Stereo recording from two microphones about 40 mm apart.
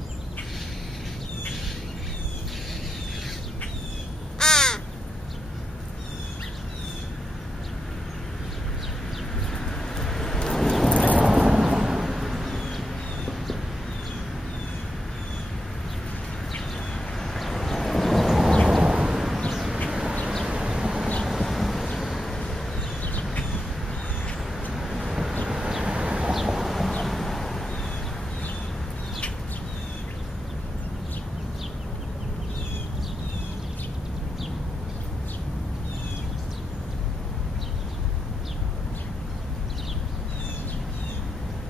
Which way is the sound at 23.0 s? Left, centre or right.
Left.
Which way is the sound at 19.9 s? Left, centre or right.
Centre.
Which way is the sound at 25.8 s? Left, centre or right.
Right.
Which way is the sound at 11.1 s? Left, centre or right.
Right.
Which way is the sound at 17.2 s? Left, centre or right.
Centre.